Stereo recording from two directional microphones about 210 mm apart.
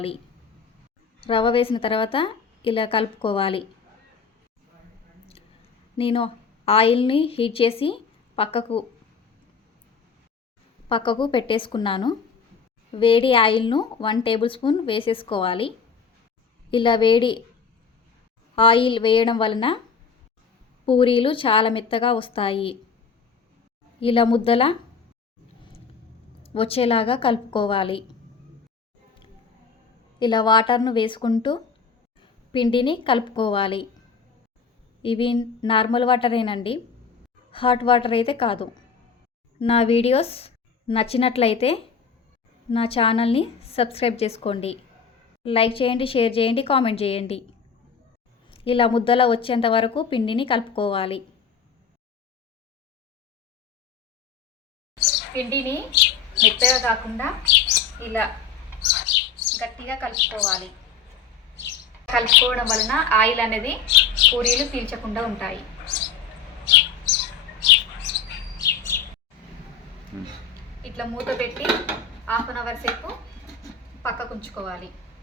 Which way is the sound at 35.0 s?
25° left (ahead or behind).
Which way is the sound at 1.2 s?
25° left (ahead or behind).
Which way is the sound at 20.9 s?
25° left (ahead or behind).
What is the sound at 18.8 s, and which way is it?
A woman's voice, 25° left (ahead or behind).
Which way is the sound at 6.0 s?
25° left (ahead or behind).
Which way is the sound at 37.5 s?
25° left (ahead or behind).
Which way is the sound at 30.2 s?
20° left (ahead or behind).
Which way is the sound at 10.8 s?
25° left (ahead or behind).